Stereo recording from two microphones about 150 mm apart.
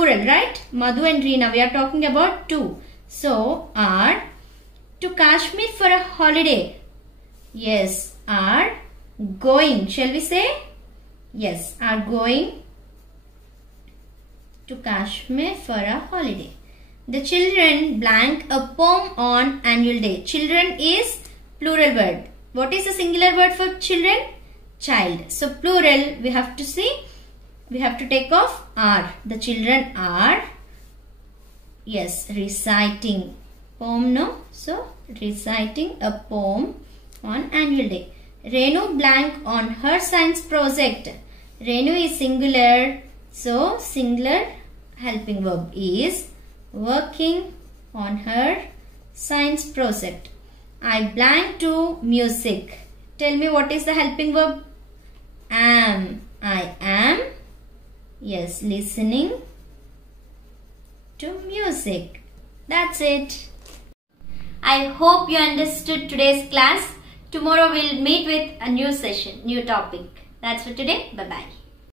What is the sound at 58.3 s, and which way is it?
A woman's voice, 50° right (ahead or behind).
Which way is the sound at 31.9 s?
50° right (ahead or behind).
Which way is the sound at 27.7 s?
45° right (ahead or behind).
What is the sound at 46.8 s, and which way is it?
A woman's voice, 45° right (ahead or behind).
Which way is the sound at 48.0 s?
50° right (ahead or behind).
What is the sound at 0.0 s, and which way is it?
A woman's voice, 55° right (ahead or behind).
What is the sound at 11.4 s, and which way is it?
A woman's voice, 60° right (ahead or behind).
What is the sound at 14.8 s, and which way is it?
A woman's voice, 60° right (ahead or behind).